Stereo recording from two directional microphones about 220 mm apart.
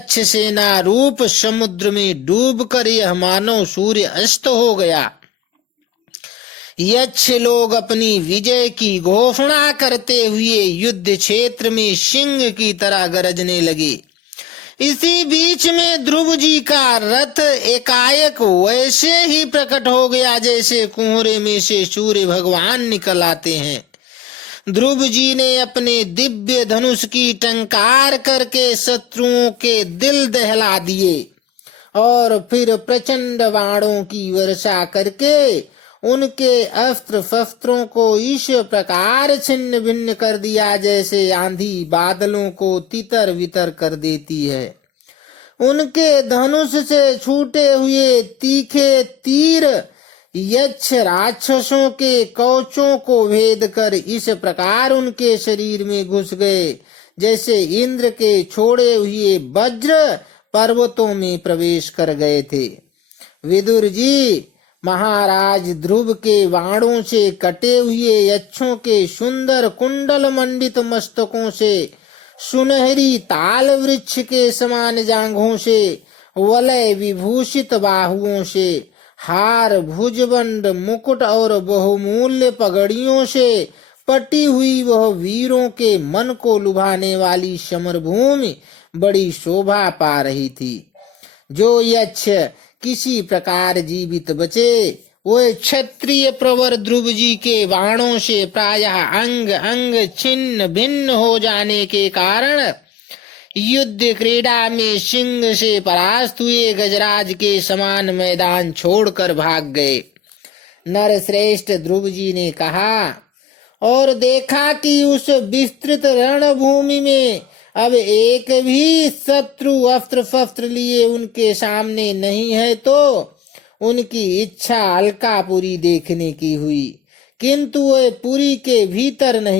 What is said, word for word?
सेना रूप समुद्र में डूबकर यह मानो सूर्य अस्त हो गया। यक्ष लोग अपनी विजय की घोषणा करते हुए युद्ध क्षेत्र में सिंह की तरह गरजने लगे। इसी बीच में ध्रुव जी का रथ एकाएक वैसे ही प्रकट हो गया जैसे कोहरे में से सूर्य भगवान निकल आते हैं। ध्रुव जी ने अपने दिव्य धनुष की टंकार करके शत्रुओं के दिल दहला दिए और फिर प्रचंड बाणों की वर्षा करके उनके अस्त्र शस्त्रों को इस प्रकार छिन्न भिन्न कर दिया जैसे आंधी बादलों को तितर बितर कर देती है। उनके धनुष से छूटे हुए तीखे तीर यक्ष राक्षसों के कवचों को भेद कर इस प्रकार उनके शरीर में घुस गए जैसे इंद्र के छोड़े हुए वज्र पर्वतों में प्रवेश कर गए थे। विदुर जी, महाराज ध्रुव के बाणों से कटे हुए यक्षों के सुंदर कुंडल मंडित मस्तकों से, सुनहरी ताल वृक्ष के समान जांघों से, वलय विभूषित बाहुओं से, हार भुजबंड मुकुट और बहुमूल्य पगड़ियों से पटी हुई वह वीरों के मन को लुभाने वाली समर भूमि बड़ी शोभा पा रही थी। जो यक्ष किसी प्रकार जीवित बचे वह क्षत्रिय प्रवर ध्रुव जी के बाणों से प्रायः अंग अंग छिन्न भिन्न हो जाने के कारण युद्ध क्रीड़ा में सिंह से परास्त हुए गजराज के समान मैदान छोड़कर भाग गए। नरश्रेष्ठ ध्रुव जी ने कहा और देखा कि उस विस्तृत रणभूमि में अब एक भी शत्रु अस्त्र शस्त्र लिए उनके सामने नहीं है तो उनकी इच्छा अलकापुरी देखने की हुई, किंतु वे पुरी के भीतर नहीं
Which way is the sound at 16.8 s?
40° left (ahead or behind).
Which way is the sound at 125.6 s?
35° left (ahead or behind).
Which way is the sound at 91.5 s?
30° left (ahead or behind).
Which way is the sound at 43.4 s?
30° left (ahead or behind).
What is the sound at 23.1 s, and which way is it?
Speech, 40° left (ahead or behind).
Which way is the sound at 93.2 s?
25° left (ahead or behind).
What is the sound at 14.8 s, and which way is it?
Speech, 25° left (ahead or behind).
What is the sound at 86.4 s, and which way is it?
Speech, 35° left (ahead or behind).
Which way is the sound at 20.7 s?
25° left (ahead or behind).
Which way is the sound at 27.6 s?
40° left (ahead or behind).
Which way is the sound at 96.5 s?
25° left (ahead or behind).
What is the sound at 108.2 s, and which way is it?
Speech, 20° left (ahead or behind).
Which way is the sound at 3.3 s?
25° left (ahead or behind).